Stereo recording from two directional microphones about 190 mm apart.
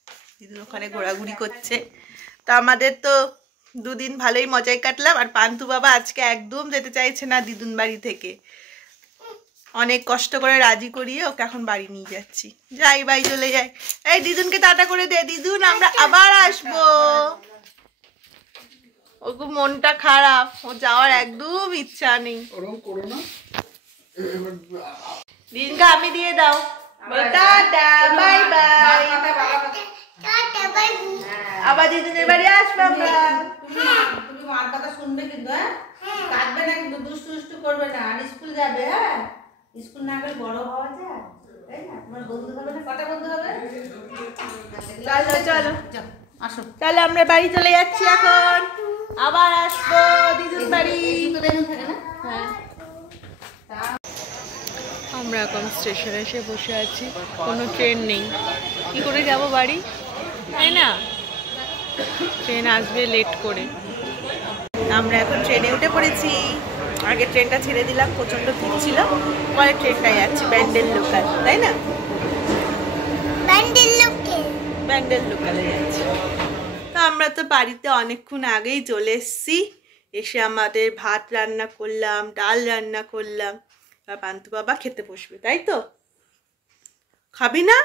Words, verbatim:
দিদুন ওখানে ঘোরাঘুরি করছে। তো আমাদের তো দুদিন ভালোই মজাই কাটলাম। আর পান্থু বাবা আজকে একদম যেতে চাইছে না দিদুন বাড়ি থেকে, অনেক কষ্ট করে রাজি করিয়ে ওকে এখন বাড়ি নিয়ে যাচ্ছি। যাই ভাই চলে যাই। এই দিদুনকে টাটা করে দে। দিদুন আমরা আবার আসবো। ওর খুব মনটা খারাপ, ও যাওয়ার একদম ইচ্ছা নেই। দিনকে আমি দিয়ে দাও। Tata bye bye. আবার দিদুনের বাড়ি আসবো আমরা। তুমি মার কথা শুনবে কিন্তু, হ্যাঁ কাঁদবে না কিন্তু, দুষ্টু দুষ্টু করবে না। আর স্কুল যাবে, হ্যাঁ স্কুল না গেলে বড় হওয়া যায়, তাই না? তোমার বন্ধু হবে না? কটা বন্ধু হবে? চলো চলো আসো, তাহলে আমরা বাড়ি চলে যাচ্ছি এখন। আবার আসবো দিদুন বাড়ি। হ্যাঁ আমরা এখন স্টেশনে এসে বসে আছি, কোনো ট্রেন নেই, কি করে যাব বাড়ি, তাই না? ট্রেন আসবে লেট করে। আমরা এখন ট্রেনে উঠে পড়েছি। আগে ট্রেনটা ছেড়ে দিলাম, প্রচণ্ড ভিড় ছিল, পরে ট্রেনটাই যাচ্ছি ব্যান্ডেল লোকাল, তাই না? ব্যান্ডেল লোকাল ব্যান্ডেল লোকালে যাচ্ছি। তো আমরা তো বাড়িতে অনেকক্ষণ আগেই চলে এসেছি। এসে আমাদের ভাত রান্না করলাম, ডাল রান্না করলাম। আর পান্থু বাবা খেতে বসবে, তাই তো? খাবি না?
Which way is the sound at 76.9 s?
Centre (ahead or behind).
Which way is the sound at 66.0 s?
5° right (ahead or behind).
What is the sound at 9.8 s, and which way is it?
Speech, 10° left (ahead or behind).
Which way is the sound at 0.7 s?
5° right (ahead or behind).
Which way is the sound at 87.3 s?
Centre (ahead or behind).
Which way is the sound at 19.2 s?
Centre (ahead or behind).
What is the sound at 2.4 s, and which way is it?
Speech, 15° left (ahead or behind).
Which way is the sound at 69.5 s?
5° right (ahead or behind).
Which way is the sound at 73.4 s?
20° left (ahead or behind).